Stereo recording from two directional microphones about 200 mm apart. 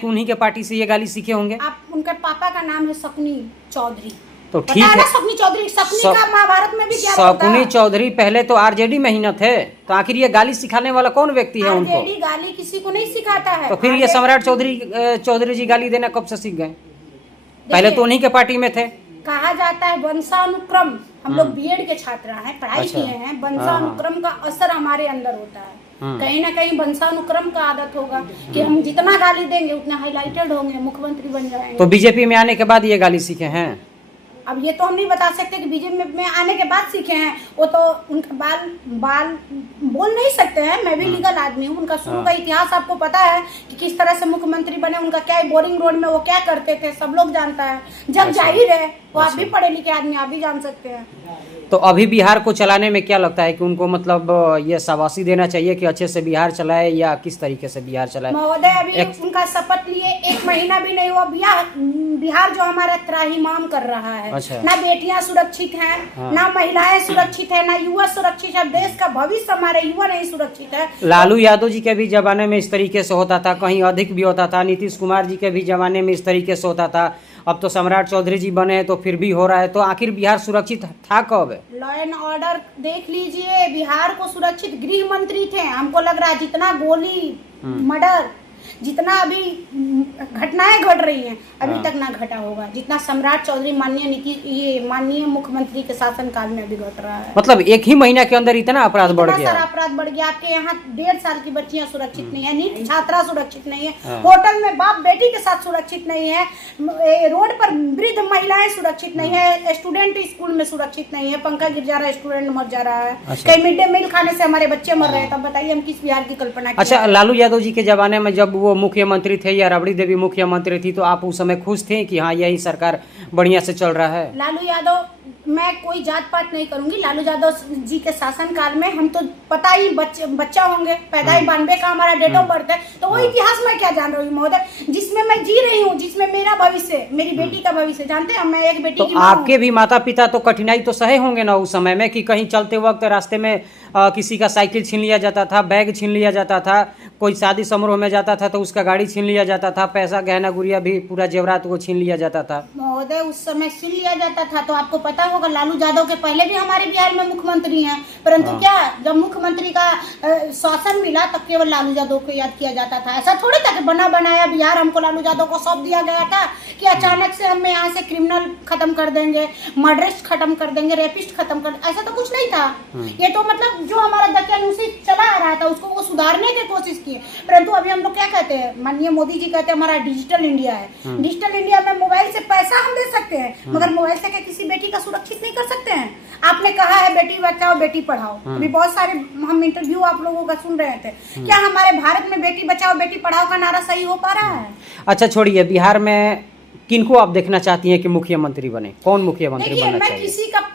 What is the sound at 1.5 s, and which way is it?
A woman's voice, 15° right (ahead or behind).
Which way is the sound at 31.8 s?
Centre (ahead or behind).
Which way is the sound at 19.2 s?
15° right (ahead or behind).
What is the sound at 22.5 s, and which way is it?
A woman's voice, 15° right (ahead or behind).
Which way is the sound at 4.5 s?
5° right (ahead or behind).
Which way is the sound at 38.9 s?
15° right (ahead or behind).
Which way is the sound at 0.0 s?
Centre (ahead or behind).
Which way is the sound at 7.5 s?
5° right (ahead or behind).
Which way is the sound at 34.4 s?
20° right (ahead or behind).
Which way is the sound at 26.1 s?
20° right (ahead or behind).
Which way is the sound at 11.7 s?
15° right (ahead or behind).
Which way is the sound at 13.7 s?
Centre (ahead or behind).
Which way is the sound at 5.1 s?
20° right (ahead or behind).